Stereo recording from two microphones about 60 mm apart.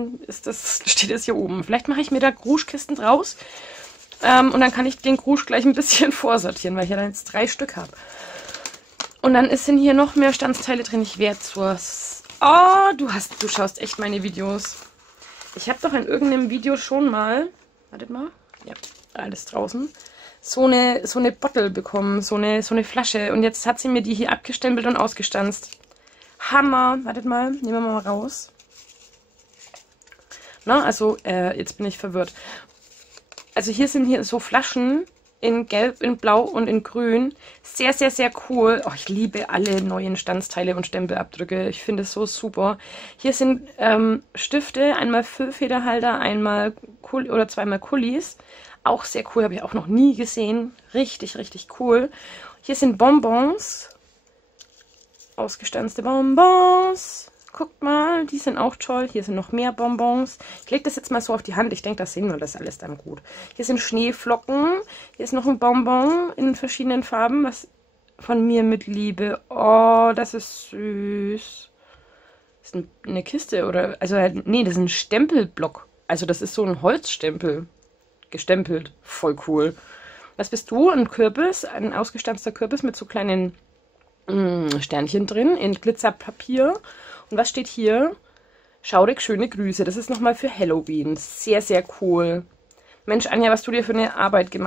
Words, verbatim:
ist das, steht es hier oben. Vielleicht mache ich mir da Rouge-Kisten draus. Ähm, und dann kann ich den Rouge gleich ein bisschen vorsortieren, weil ich ja dann jetzt drei Stück habe. Und dann sind hier noch mehr Standsteile drin. Ich werde zur... Oh, du hast, du schaust echt meine Videos. Ich habe doch in irgendeinem Video schon mal... Wartet mal. Ja, alles draußen. So eine, so eine Bottle bekommen. So eine, so eine Flasche. Und jetzt hat sie mir die hier abgestempelt und ausgestanzt. Hammer. Wartet mal. Nehmen wir mal raus. Na, also, äh, jetzt bin ich verwirrt. Also hier sind hier so Flaschen in Gelb, in Blau und in Grün. Sehr, sehr, sehr cool. Oh, ich liebe alle neuen Standsteile und Stempelabdrücke. Ich finde es so super. Hier sind ähm, Stifte, einmal Füllfederhalter, einmal Kul oder zweimal Kulis. Auch sehr cool, habe ich auch noch nie gesehen. Richtig, richtig cool. Hier sind Bonbons. Ausgestanzte Bonbons. Guckt mal, die sind auch toll. Hier sind noch mehr Bonbons. Ich lege das jetzt mal so auf die Hand. Ich denke, das sehen wir das alles dann gut. Hier sind Schneeflocken. Hier ist noch ein Bonbon in verschiedenen Farben. Was von mir mit Liebe. Oh, das ist süß. Das ist eine Kiste oder... Also, nee, das ist ein Stempelblock. Also, das ist so ein Holzstempel. Gestempelt. Voll cool. Was bist du? Ein Kürbis. Ein ausgestanzter Kürbis mit so kleinen mh, Sternchen drin. In Glitzerpapier. Und was steht hier? Schaurig, schöne Grüße. Das ist nochmal für Halloween. Sehr, sehr cool. Mensch, Anja, was du dir für eine Arbeit gemacht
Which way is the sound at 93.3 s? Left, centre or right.
Centre.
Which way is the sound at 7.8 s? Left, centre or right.
Left.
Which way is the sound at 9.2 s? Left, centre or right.
Centre.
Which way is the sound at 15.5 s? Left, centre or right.
Right.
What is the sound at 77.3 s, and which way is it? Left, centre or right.
Speech, left.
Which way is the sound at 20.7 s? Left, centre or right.
Left.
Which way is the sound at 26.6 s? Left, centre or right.
Left.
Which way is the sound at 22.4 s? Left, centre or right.
Centre.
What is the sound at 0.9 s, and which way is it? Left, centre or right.
Speech, centre.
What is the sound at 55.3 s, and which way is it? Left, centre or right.
Speech, left.